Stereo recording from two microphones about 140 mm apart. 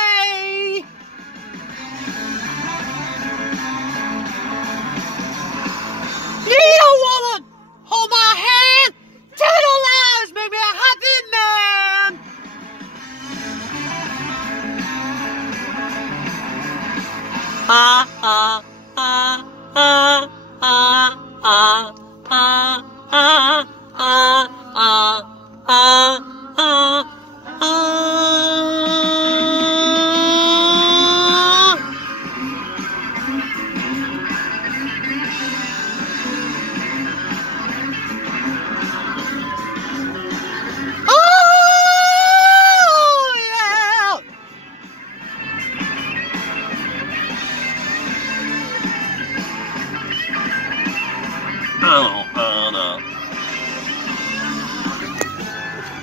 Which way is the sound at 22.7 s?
10° left (ahead or behind).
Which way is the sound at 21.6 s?
15° left (ahead or behind).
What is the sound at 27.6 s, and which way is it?
Music, 5° right (ahead or behind).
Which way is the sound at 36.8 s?
70° right (ahead or behind).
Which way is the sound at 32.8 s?
60° right (ahead or behind).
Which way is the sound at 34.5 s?
80° right.